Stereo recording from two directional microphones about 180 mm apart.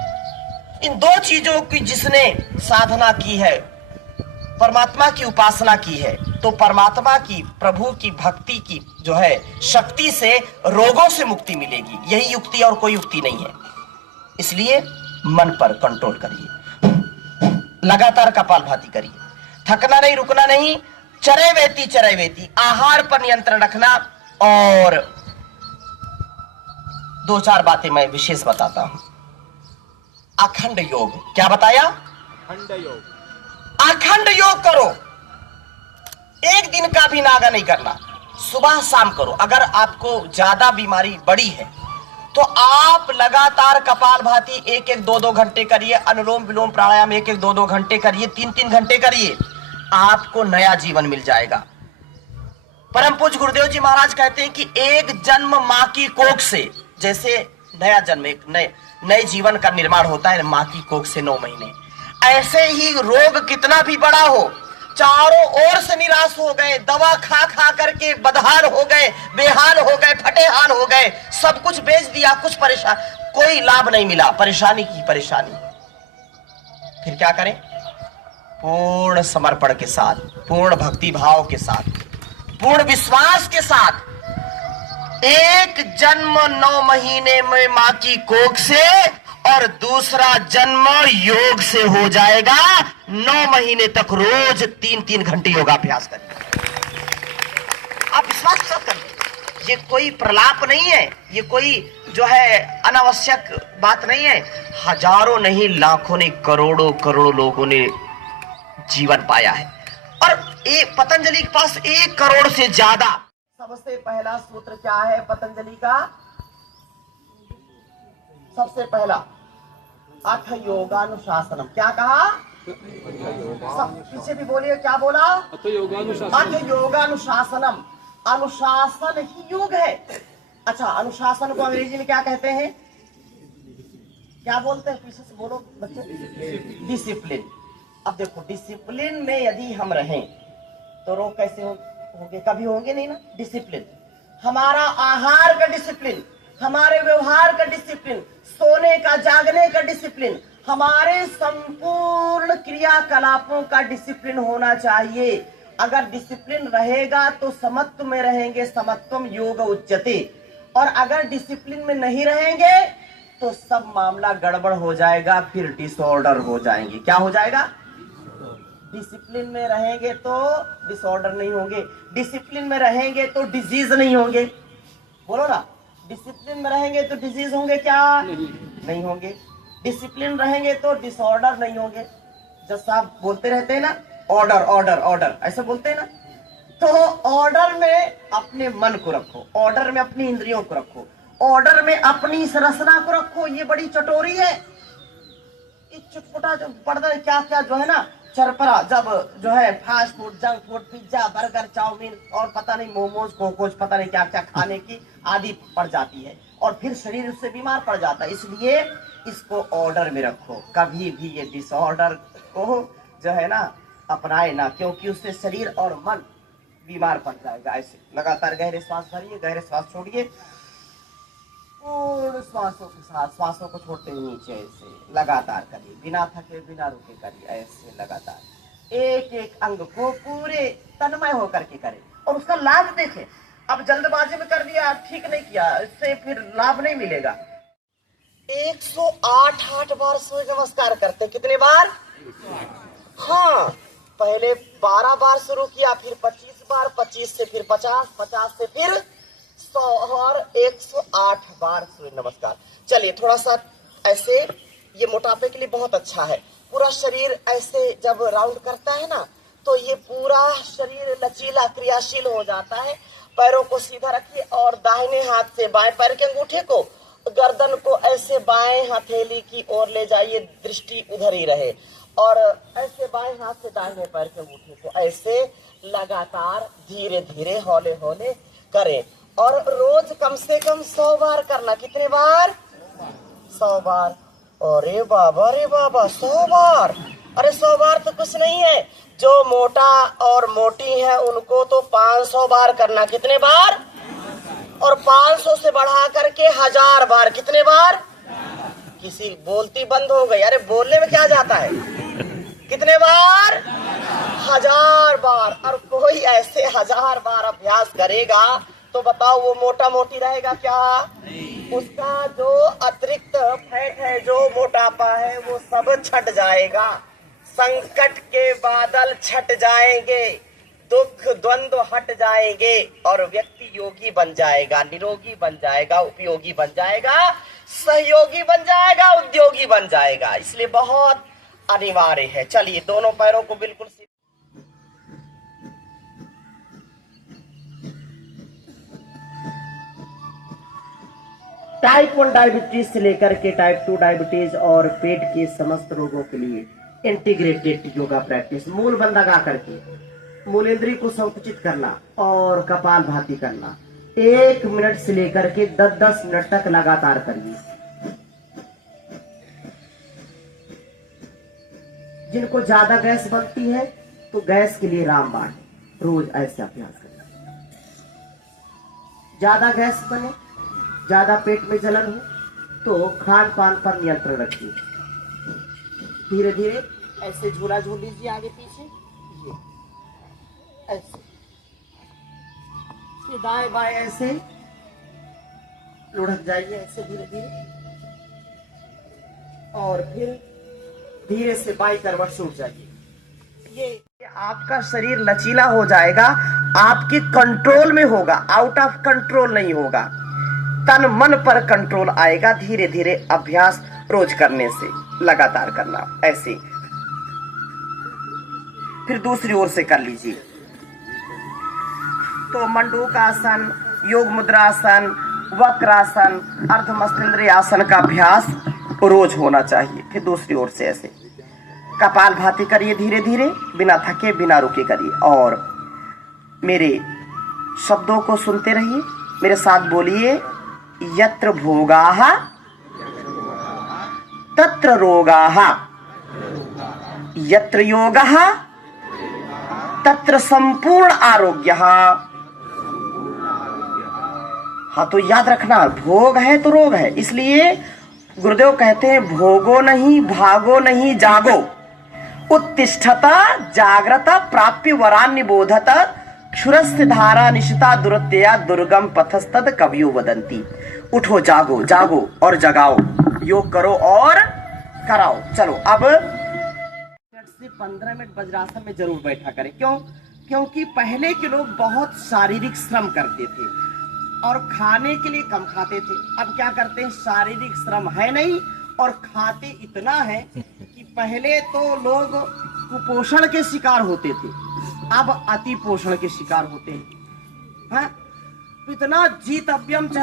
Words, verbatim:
इन दो चीजों की जिसने साधना की है, परमात्मा की उपासना की है, तो परमात्मा की, प्रभु की भक्ति की जो है शक्ति से रोगों से मुक्ति मिलेगी। यही युक्ति और कोई युक्ति नहीं है। इसलिए मन पर कंट्रोल करिए, लगातार कपालभाति करिए, थकना नहीं, रुकना नहीं, चरे वेती चरे वेती, आहार पर नियंत्रण रखना। और दो चार बातें मैं विशेष बताता हूं। अखंड योग, क्या बताया? अखंड योग। अखंड योग करो, एक दिन का भी नागा नहीं करना, सुबह शाम करो। अगर आपको ज्यादा बीमारी बड़ी है तो आप लगातार कपालभाति एक एक दो दो घंटे करिए, अनुलोम विलोम प्राणायाम एक एक दो दो घंटे करिए, तीन तीन घंटे करिए, आपको नया जीवन मिल जाएगा। परम पूज्य गुरुदेव जी महाराज कहते हैं कि एक जन्म मां की कोख से, जैसे नया जन्म, एक नए नए जीवन का निर्माण होता है मां की कोख से नौ महीने, ऐसे ही रोग कितना भी बड़ा हो, चारों ओर से निराश हो गए, दवा खा खा करके बदहाल हो गए, बेहाल हो गए, फटेहाल हो गए, सब कुछ बेच दिया, कुछ परेशान, कोई लाभ नहीं मिला, परेशानी की परेशानी, फिर क्या करें? पूर्ण समर्पण के साथ, पूर्ण भक्ति भाव के साथ, पूर्ण विश्वास के साथ, एक जन्म नौ महीने में मां की कोख से और दूसरा जन्म योग से हो जाएगा। नौ महीने तक रोज तीन तीन घंटे योगाभ्यास करिए। आप विश्वास के साथ करिए, ये कोई प्रलाप नहीं है, ये कोई जो है अनावश्यक बात नहीं है। हजारों नहीं, लाखों ने, करोड़ों करोड़ों लोगों ने जीवन पाया है। और एक पतंजलि के पास एक करोड़ से ज्यादा। सबसे पहला सूत्र क्या है पतंजलि का? सबसे पहला अथ योगानुशासनम। क्या कहा? सब पीछे भी बोलिए, क्या बोला? अथ योगानुशासनम। अथ योगानुशासनम, अनुशासन ही योग है। अच्छा, अनुशासन को अंग्रेजी में क्या कहते हैं? क्या बोलते हैं? पीछे से बोलो बच्चे। डिसिप्लिन। अब देखो, डिसिप्लिन में यदि हम रहें तो रोग कैसे हो होंगे? कभी होंगे नहीं ना। डिसिप्लिन, हमारा आहार का डिसिप्लिन, हमारे व्यवहार का डिसिप्लिन, सोने का जागने का डिसिप्लिन, हमारे संपूर्ण क्रियाकलापों का डिसिप्लिन होना चाहिए। अगर डिसिप्लिन रहेगा तो समत्व में रहेंगे, समत्वम योग उच्यते। और अगर डिसिप्लिन में नहीं रहेंगे तो सब मामला गड़बड़ हो जाएगा, फिर डिसऑर्डर हो जाएंगे। क्या हो जाएगा? डिसिप्लिन में रहेंगे तो डिसऑर्डर नहीं होंगे, डिसिप्लिन में रहेंगे तो डिजीज नहीं होंगे। बोलो ना, डिसिप्लिन में रहेंगे तो डिजीज होंगे क्या? नहीं, नहीं होंगे। डिसिप्लिन रहेंगे तो डिसऑर्डर नहीं होंगे। जब साहब बोलते रहते हैं ना, ऑर्डर ऑर्डर ऑर्डर, ऐसे बोलते हैं ना, तो ऑर्डर में अपने मन को रखो, ऑर्डर में अपनी इंद्रियों को रखो, ऑर्डर में अपनी इस रचना को रखो। ये बड़ी चटोरी है, चुटपुटा जो पड़ता है, क्या क्या जो है ना, चरपरा, जब जो है fast food, junk food, pizza, burger, chowmein और पता नहीं मोमोज, कोकोज, पता नहीं क्या क्या खाने की आदि पड़ जाती है और फिर शरीर उससे बीमार पड़ जाता है। इसलिए इसको ऑर्डर में रखो, कभी भी ये डिसऑर्डर को जो है ना अपनाए ना, क्योंकि उससे शरीर और मन बीमार पड़ जाएगा। ऐसे लगातार गहरे श्वास भरिए, गहरे श्वास छोड़िए, पूर्ण श्वासों के साथ श्वासों को छोड़ते हुए नीचे ऐसे लगातार करिए, बिना थके बिना रुके करिए, ऐसे लगातार एक एक अंग को पूरे तन्मय होकर के करें और उसका लाभ देखें। अब जल्दबाजी में कर दिया, ठीक नहीं किया, इससे फिर लाभ नहीं मिलेगा। एक सौ आठ आठ बार सूर्य नमस्कार करते, कितने बार? हाँ, पहले बारह बार शुरू किया, फिर पच्चीस बार, पच्चीस से फिर पचास, पचास से फिर सौ और एक सौ आठ बार सूर्य नमस्कार। चलिए थोड़ा सा ऐसे, ये मोटापे के लिए बहुत अच्छा है। पूरा शरीर ऐसे जब राउंड करता है ना, तो ये पूरा शरीर लचीला क्रियाशील हो जाता है। पैरों को सीधा रखिए और दाहिने हाथ से बाएं पैर के अंगूठे को, गर्दन को ऐसे बाएं हथेली की ओर ले जाइए, दृष्टि उधर ही रहे। और ऐसे बाएं हाथ से दाहिने पैर के अंगूठे को ऐसे लगातार धीरे धीरे हौले हौले करें। और रोज कम से कम सौ बार करना। कितने बार? सौ बार। अरे बाबा, अरे बाबा, सौ बार! अरे सौ बार तो कुछ नहीं है। जो मोटा और मोटी है उनको तो पाँच सौ बार करना। कितने बार? और पाँच सौ से बढ़ा करके हजार बार। कितने बार? किसी बोलती बंद हो गई। अरे बोलने में क्या जाता है? कितने बार? हजार बार। और कोई ऐसे हजार बार अभ्यास करेगा तो बताओ वो मोटा मोटी रहेगा क्या? उसका जो अतिरिक्त फैट है, जो मोटापा है, वो सब छट जाएगा। संकट के बादल छट जाएंगे, दुख द्वंद्व हट जाएंगे और व्यक्ति योगी बन जाएगा, निरोगी बन जाएगा, उपयोगी बन जाएगा, सहयोगी बन जाएगा, उद्योगी बन जाएगा। इसलिए बहुत अनिवार्य है। चलिए दोनों पैरों को बिल्कुल टाइप वन डायबिटीज से लेकर के टाइप टू डायबिटीज और पेट के समस्त रोगों के लिए इंटीग्रेटेड योगा प्रैक्टिस। मूल बंद लगा करके मूलेंद्री को संकुचित करना और कपाल भाती करना। एक मिनट से लेकर के दस दस मिनट तक लगातार करिए। जिनको ज्यादा गैस बनती है तो गैस के लिए रामबाण रोज ऐसे अभ्यास करें। ज्यादा गैस बने, ज्यादा पेट में जलन हो तो खान पान पर नियंत्रण रखिए। धीरे धीरे ऐसे झूला झूल लीजिए आगे पीछे, ये ऐसे दाएं बाएं ऐसे लुढ़क जाइए ऐसे धीरे धीरे। और फिर धीरे से बाई करवट से उठ जाइए। ये आपका शरीर लचीला हो जाएगा, आपके कंट्रोल में होगा, आउट ऑफ कंट्रोल नहीं होगा। तन मन पर कंट्रोल आएगा धीरे धीरे अभ्यास रोज करने से। लगातार करना ऐसे। फिर दूसरी ओर से कर लीजिए। तो मंडूकासन, योग मुद्रासन, वक्रासन, अर्धमस्तिंद्रिय आसन का अभ्यास रोज होना चाहिए। फिर दूसरी ओर से ऐसे कपाल भाती करिए धीरे धीरे, बिना थके बिना रुके करिए। और मेरे शब्दों को सुनते रहिए, मेरे साथ बोलिए। यत्र भोगाः तत्र रोगाः, यत्र योगः तत्र संपूर्ण आरोग्यः। हाँ तो याद रखना, भोग है तो रोग है। इसलिए गुरुदेव कहते हैं भोगो नहीं, भागो नहीं, जागो। उत्तिष्ठत जाग्रत प्राप्य वरान् निबोधत, क्षुरस्य धारा निशिता दुरत्यया दुर्गम पथस्तद कवियो वदंती। उठो, जागो, जागो और जगाओ, योग करो और कराओ। चलो अब से पंद्रह मिनट वज्रासन में जरूर बैठा करें। क्यों? क्योंकि पहले के लोग बहुत शारीरिक श्रम करते थे और खाने के लिए कम खाते थे। अब क्या करते हैं, शारीरिक श्रम है नहीं और खाते इतना है कि पहले तो लोग कुपोषण के शिकार होते थे, अब अति पोषण के शिकार होते हैं। हाँ? इतना जीत अव्यम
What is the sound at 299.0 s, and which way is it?
A man's voice, 25° right (ahead or behind).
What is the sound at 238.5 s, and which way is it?
Speech, 20° right (ahead or behind).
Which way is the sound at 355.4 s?
45° left (ahead or behind).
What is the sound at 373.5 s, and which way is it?
Speech, 45° left (ahead or behind).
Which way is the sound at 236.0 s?
10° right (ahead or behind).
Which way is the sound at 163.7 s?
20° right (ahead or behind).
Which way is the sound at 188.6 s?
20° right (ahead or behind).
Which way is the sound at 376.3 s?
45° left (ahead or behind).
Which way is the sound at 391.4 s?
45° left (ahead or behind).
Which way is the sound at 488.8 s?
40° right (ahead or behind).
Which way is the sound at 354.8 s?
65° left (ahead or behind).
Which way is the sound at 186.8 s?
15° right (ahead or behind).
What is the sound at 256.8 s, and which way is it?
A woman's voice, 20° right (ahead or behind).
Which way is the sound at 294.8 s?
25° right (ahead or behind).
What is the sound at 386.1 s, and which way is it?
Speech, 50° left (ahead or behind).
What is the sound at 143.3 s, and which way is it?
A man's voice, 20° right (ahead or behind).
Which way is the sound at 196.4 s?
15° right (ahead or behind).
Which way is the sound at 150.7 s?
15° right (ahead or behind).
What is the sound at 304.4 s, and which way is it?
A man's voice, 20° right (ahead or behind).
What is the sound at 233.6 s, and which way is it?
A man's voice, 5° right (ahead or behind).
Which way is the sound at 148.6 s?
20° right (ahead or behind).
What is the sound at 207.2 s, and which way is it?
Speech, 20° right (ahead or behind).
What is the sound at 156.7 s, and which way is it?
A woman's voice, 15° right (ahead or behind).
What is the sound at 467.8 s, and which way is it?
A woman's voice, 45° right (ahead or behind).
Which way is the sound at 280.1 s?
20° right (ahead or behind).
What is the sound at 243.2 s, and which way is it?
Speech, 20° right (ahead or behind).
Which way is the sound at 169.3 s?
20° right (ahead or behind).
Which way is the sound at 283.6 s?
Centre (ahead or behind).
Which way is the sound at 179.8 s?
20° right (ahead or behind).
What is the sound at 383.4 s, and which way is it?
Speech, 30° left (ahead or behind).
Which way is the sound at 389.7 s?
45° left (ahead or behind).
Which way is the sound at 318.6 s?
25° right (ahead or behind).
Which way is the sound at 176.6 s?
20° right (ahead or behind).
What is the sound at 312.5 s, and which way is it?
A man's voice, 20° right (ahead or behind).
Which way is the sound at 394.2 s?
10° left (ahead or behind).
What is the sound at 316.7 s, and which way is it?
A man's voice, 20° right (ahead or behind).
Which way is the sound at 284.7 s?
20° right (ahead or behind).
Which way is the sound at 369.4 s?
45° left (ahead or behind).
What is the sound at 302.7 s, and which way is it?
A man's voice, 25° right (ahead or behind).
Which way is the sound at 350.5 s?
45° left (ahead or behind).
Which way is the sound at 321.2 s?
20° right (ahead or behind).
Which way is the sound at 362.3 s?
50° left (ahead or behind).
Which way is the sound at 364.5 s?
45° left (ahead or behind).